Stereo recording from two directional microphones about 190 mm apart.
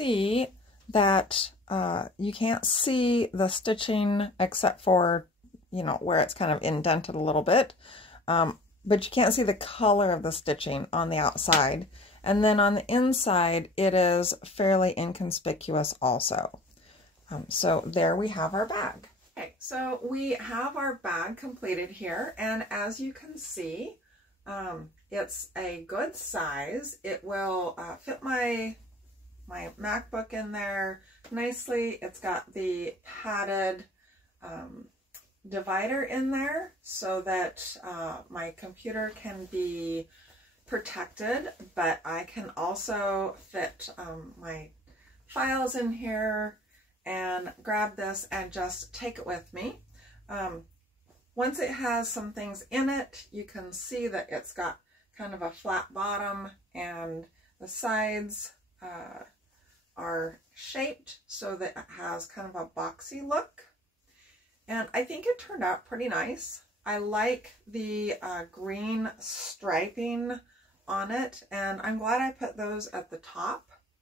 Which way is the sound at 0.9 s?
30° left (ahead or behind).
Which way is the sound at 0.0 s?
30° left (ahead or behind).